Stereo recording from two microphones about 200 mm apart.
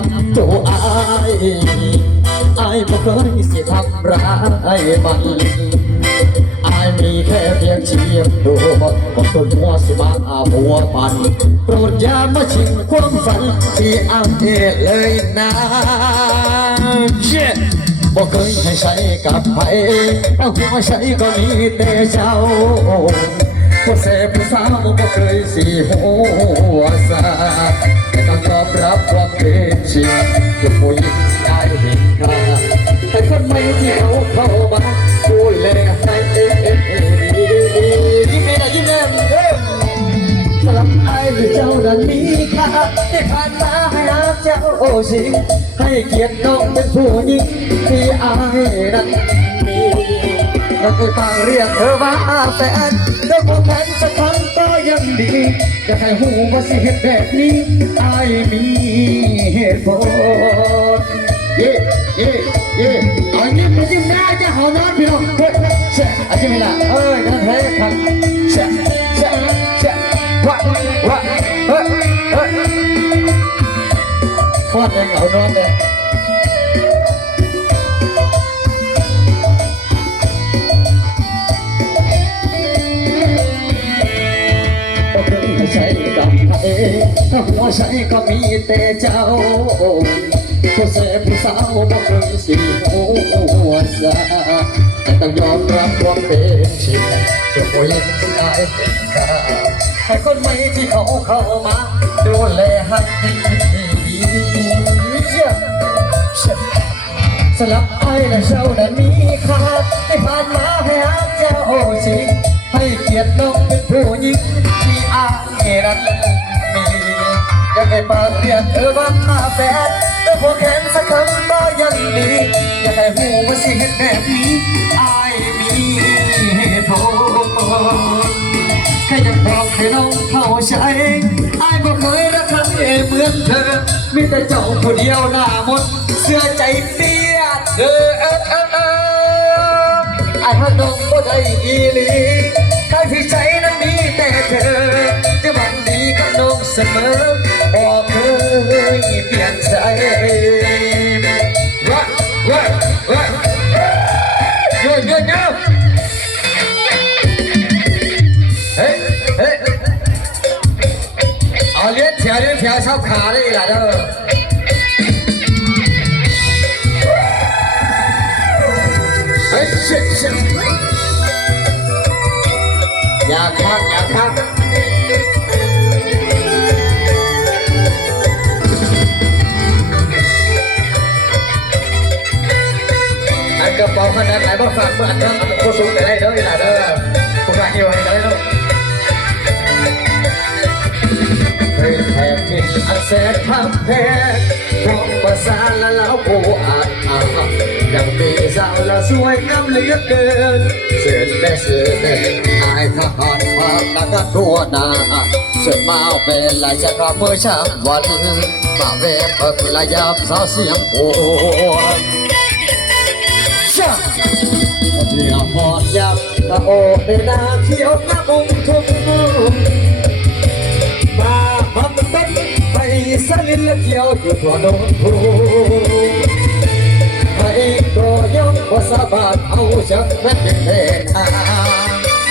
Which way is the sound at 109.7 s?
25° right (ahead or behind).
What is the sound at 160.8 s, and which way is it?
Music, 60° left (ahead or behind).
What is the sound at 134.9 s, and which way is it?
Music, 35° left (ahead or behind).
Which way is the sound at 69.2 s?
25° right (ahead or behind).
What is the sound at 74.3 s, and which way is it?
Music, 30° right (ahead or behind).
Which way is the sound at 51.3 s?
15° left (ahead or behind).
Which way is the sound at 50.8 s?
30° left (ahead or behind).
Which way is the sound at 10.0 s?
35° left (ahead or behind).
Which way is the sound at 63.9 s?
45° right (ahead or behind).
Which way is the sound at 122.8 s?
40° left (ahead or behind).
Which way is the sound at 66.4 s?
35° right (ahead or behind).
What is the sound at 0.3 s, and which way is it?
Music, 35° left (ahead or behind).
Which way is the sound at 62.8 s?
40° right (ahead or behind).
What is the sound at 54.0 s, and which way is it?
Music, 25° right (ahead or behind).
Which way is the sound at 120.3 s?
15° left (ahead or behind).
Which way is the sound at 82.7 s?
40° right (ahead or behind).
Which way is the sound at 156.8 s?
65° left (ahead or behind).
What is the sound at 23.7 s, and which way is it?
Music, 55° left (ahead or behind).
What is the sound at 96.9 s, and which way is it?
Speech, 40° right (ahead or behind).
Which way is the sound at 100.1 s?
30° right (ahead or behind).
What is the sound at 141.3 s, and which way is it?
Music, 35° left (ahead or behind).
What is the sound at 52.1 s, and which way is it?
Music, 10° right (ahead or behind).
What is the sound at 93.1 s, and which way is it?
Music, 40° right (ahead or behind).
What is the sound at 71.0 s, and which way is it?
Music, 20° right (ahead or behind).